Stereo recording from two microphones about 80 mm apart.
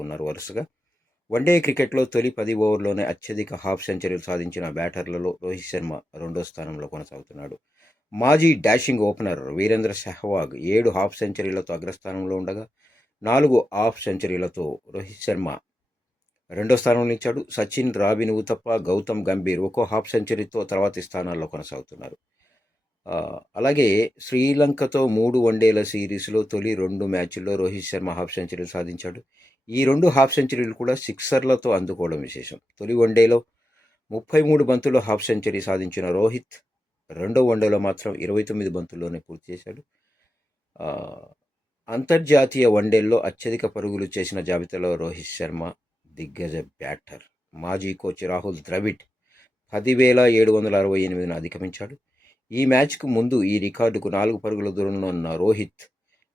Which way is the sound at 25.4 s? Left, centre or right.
Left.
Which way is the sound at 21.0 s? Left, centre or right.
Left.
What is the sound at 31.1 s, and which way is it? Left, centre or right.
Speech, left.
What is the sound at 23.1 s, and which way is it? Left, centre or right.
Speech, left.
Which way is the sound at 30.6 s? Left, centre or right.
Centre.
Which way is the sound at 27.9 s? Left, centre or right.
Left.